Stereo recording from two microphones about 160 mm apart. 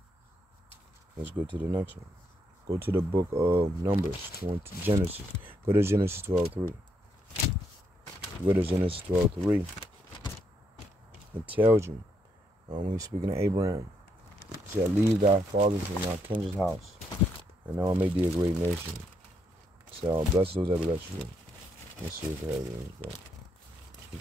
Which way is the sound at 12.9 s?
25° right (ahead or behind).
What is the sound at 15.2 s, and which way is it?
Speech, 40° right (ahead or behind).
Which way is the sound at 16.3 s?
30° right (ahead or behind).